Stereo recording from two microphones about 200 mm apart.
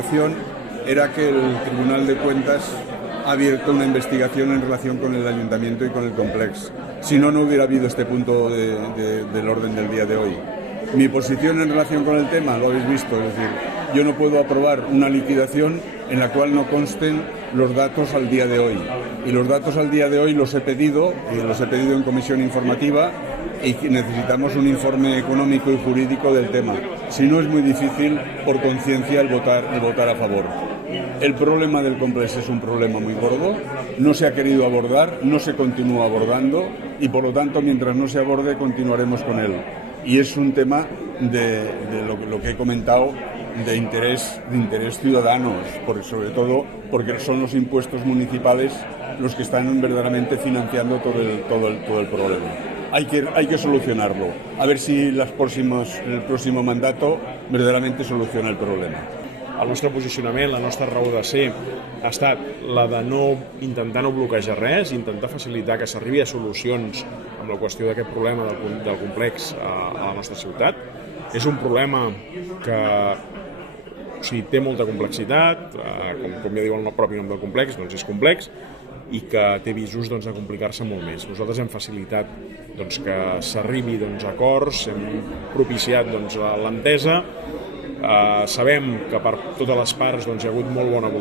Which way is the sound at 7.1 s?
55° right (ahead or behind).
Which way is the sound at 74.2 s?
60° right (ahead or behind).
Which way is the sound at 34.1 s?
50° right (ahead or behind).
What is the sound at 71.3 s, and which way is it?
A man's voice, 65° right (ahead or behind).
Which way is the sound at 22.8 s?
55° right (ahead or behind).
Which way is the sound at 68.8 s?
55° right (ahead or behind).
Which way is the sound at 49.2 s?
45° right (ahead or behind).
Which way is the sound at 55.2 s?
45° right (ahead or behind).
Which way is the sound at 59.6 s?
55° right (ahead or behind).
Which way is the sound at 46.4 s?
40° right (ahead or behind).